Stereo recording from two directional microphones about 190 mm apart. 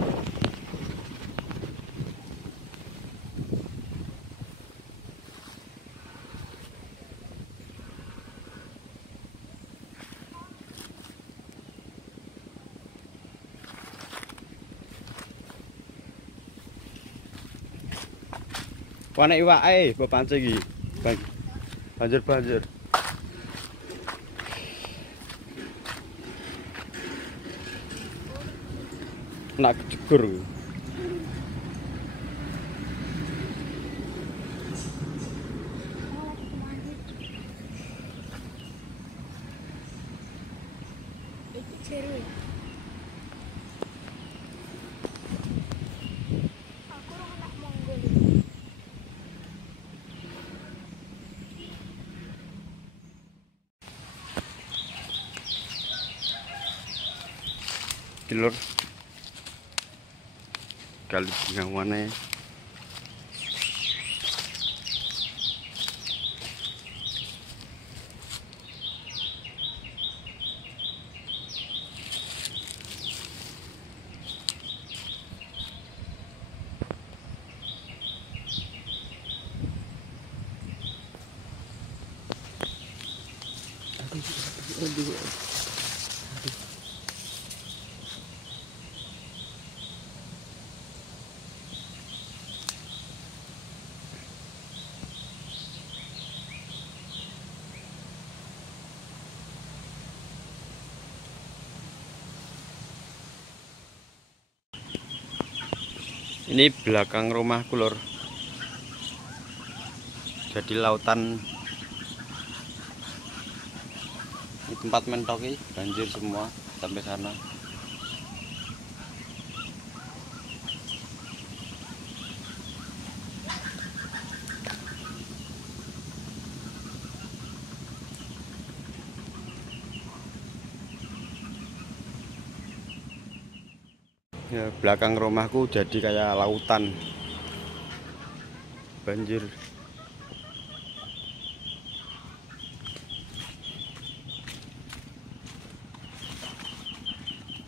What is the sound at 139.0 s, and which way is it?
Speech, 5° right (ahead or behind).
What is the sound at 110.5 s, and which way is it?
Speech, centre (ahead or behind).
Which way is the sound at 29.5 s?
40° left (ahead or behind).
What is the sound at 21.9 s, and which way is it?
Speech, 55° left (ahead or behind).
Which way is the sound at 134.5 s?
20° right (ahead or behind).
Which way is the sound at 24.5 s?
45° left (ahead or behind).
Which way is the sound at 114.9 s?
Centre (ahead or behind).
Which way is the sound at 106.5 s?
Centre (ahead or behind).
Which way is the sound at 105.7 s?
30° right (ahead or behind).